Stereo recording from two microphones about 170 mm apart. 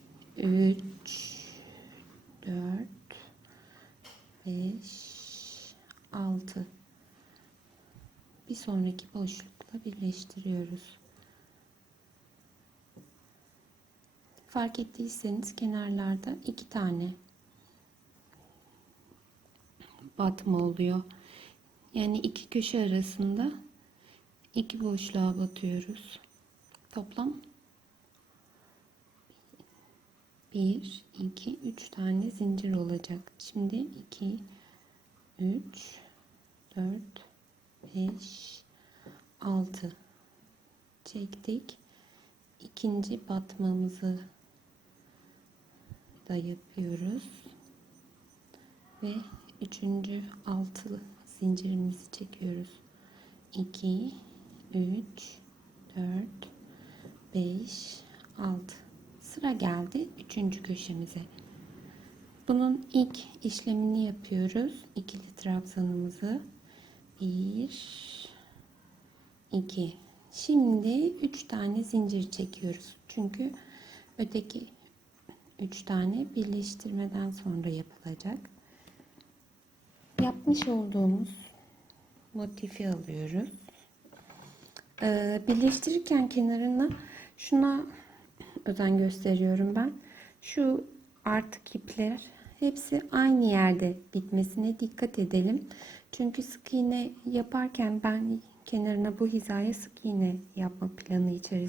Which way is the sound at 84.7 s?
20° right (ahead or behind).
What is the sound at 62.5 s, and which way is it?
Speech, 30° right (ahead or behind).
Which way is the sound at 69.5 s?
25° right (ahead or behind).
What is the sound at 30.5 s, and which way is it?
A woman's voice, 30° right (ahead or behind).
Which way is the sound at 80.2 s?
20° left (ahead or behind).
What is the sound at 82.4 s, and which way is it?
Speech, centre (ahead or behind).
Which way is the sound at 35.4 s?
25° right (ahead or behind).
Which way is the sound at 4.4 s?
20° right (ahead or behind).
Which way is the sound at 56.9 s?
20° right (ahead or behind).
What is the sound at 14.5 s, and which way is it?
Speech, 20° right (ahead or behind).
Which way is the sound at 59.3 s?
25° right (ahead or behind).